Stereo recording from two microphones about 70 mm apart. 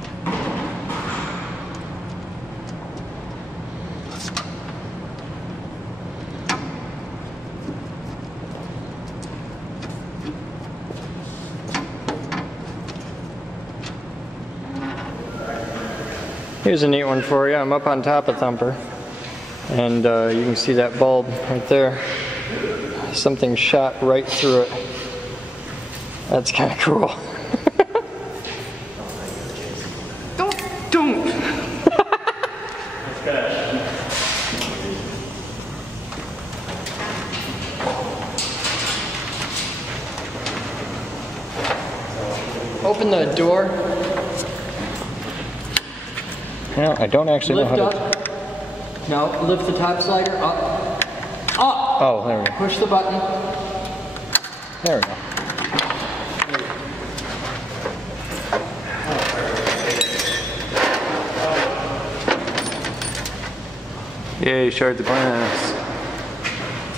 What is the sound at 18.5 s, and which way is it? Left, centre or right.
Speech, left.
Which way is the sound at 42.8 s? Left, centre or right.
Centre.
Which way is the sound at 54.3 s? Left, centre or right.
Left.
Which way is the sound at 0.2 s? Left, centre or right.
Left.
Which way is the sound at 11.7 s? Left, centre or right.
Centre.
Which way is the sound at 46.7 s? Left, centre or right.
Left.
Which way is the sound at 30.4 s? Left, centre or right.
Centre.